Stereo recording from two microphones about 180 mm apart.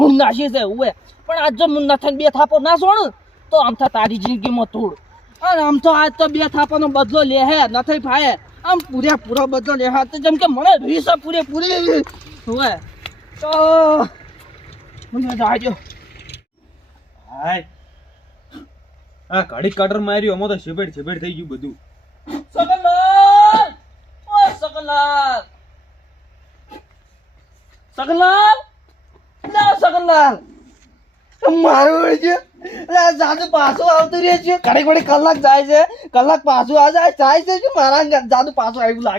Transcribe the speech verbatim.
ધૂળ નાસી જાય ઉવે પણ આજ જો નથન બે થાપો ના સોણ તો આમ થા તારી જિંદગીમાં ધૂળ અને આમ તો આજ તો બે થાપાનો બદલો લે હે નથી ફાય આમ પૂરે પૂરો બદલો લે હા તો જેમ કે મને રીસ પૂરે પૂરી હોય તો મને જાજો હાય આ ઘડી કટર માર્યો અમો તો છેબેડ છેબેડ થઈ ગયું બધું સકલાલ ઓ સકલાલ સકલાલ ના સકલાલ મારું છે એટલે જાદુ પાછું આવતું રહે છે ઘડી ઘડી કલાક જાય છે કલાક પાછું આ જાય જાય છે કે મારા જાદુ પાછું આવ્યું લાગે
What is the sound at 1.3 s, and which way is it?
Speech, 30° left (ahead or behind).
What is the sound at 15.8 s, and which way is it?
Vehicle, 65° left (ahead or behind).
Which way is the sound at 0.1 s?
30° left (ahead or behind).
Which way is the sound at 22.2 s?
35° left (ahead or behind).